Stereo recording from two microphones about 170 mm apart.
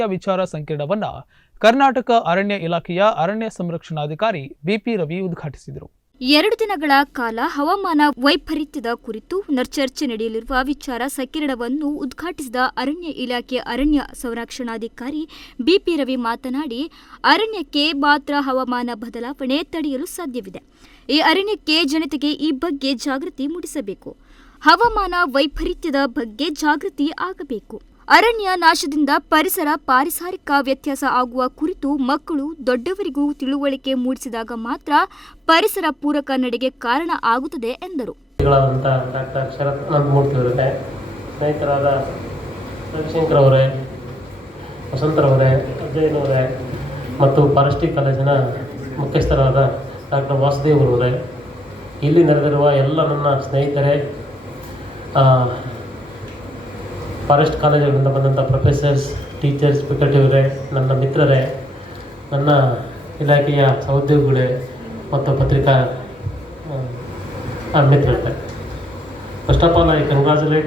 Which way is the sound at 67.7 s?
30° right (ahead or behind).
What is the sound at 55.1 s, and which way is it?
Speech, 30° right (ahead or behind).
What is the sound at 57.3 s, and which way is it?
Speech, 30° right (ahead or behind).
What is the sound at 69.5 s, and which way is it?
Speech, 30° right (ahead or behind).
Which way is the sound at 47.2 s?
30° right (ahead or behind).